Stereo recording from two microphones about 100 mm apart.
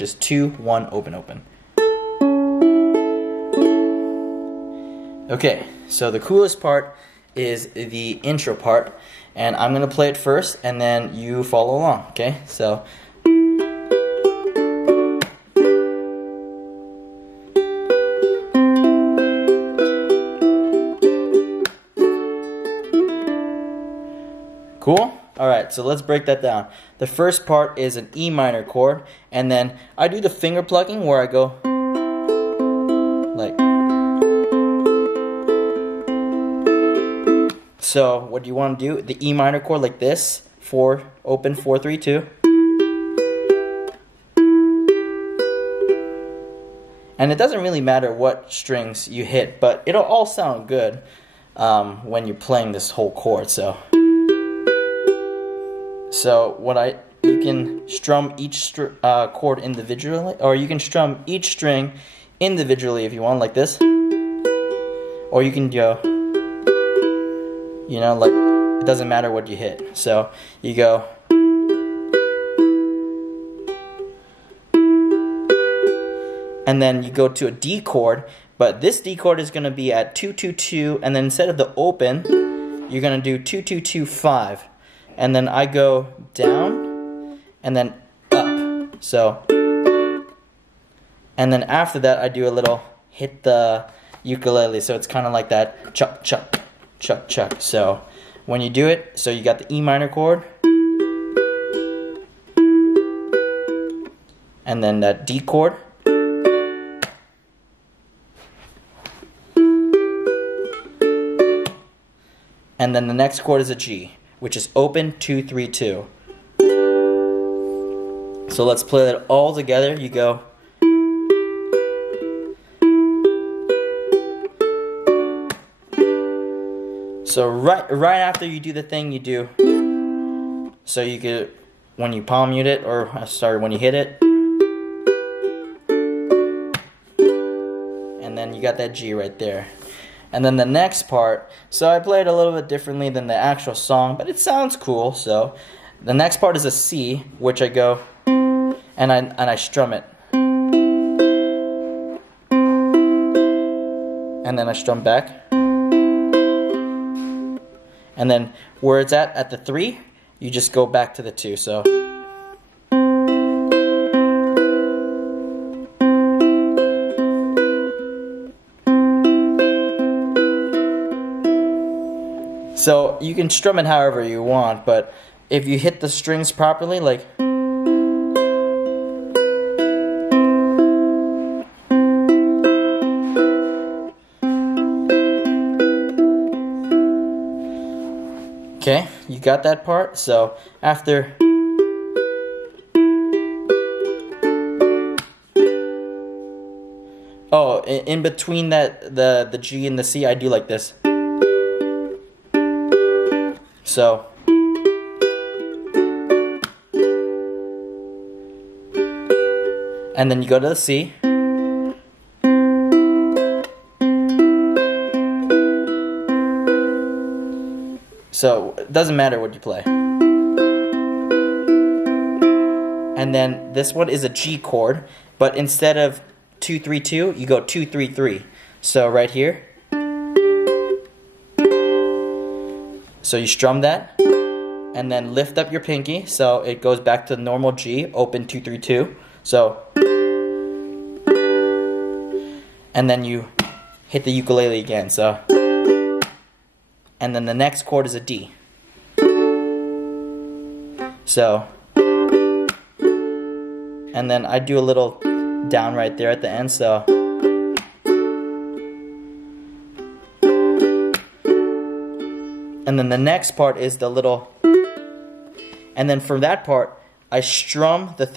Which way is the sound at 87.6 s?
15° right (ahead or behind).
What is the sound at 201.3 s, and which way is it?
Music, 20° right (ahead or behind).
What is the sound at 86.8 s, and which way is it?
Music, 30° right (ahead or behind).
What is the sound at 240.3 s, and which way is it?
Music, 30° right (ahead or behind).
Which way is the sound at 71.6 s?
20° right (ahead or behind).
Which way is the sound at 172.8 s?
10° right (ahead or behind).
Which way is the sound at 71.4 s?
35° right (ahead or behind).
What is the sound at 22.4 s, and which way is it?
Music, 20° right (ahead or behind).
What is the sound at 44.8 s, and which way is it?
Music, 15° right (ahead or behind).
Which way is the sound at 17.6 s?
20° right (ahead or behind).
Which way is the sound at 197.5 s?
10° right (ahead or behind).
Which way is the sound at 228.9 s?
10° right (ahead or behind).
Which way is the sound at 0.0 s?
10° right (ahead or behind).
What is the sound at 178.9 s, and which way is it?
Music, 20° right (ahead or behind).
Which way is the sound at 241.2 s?
20° right (ahead or behind).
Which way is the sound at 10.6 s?
10° right (ahead or behind).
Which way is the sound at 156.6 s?
20° right (ahead or behind).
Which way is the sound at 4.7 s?
15° right (ahead or behind).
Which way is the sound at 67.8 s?
10° right (ahead or behind).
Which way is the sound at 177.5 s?
25° right (ahead or behind).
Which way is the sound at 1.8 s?
20° right (ahead or behind).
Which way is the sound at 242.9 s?
10° right (ahead or behind).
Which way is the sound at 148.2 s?
20° right (ahead or behind).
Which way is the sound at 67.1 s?
30° right (ahead or behind).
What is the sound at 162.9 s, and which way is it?
Music, 25° right (ahead or behind).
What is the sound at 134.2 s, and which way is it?
Music, 15° right (ahead or behind).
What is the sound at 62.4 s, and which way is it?
Music, 10° right (ahead or behind).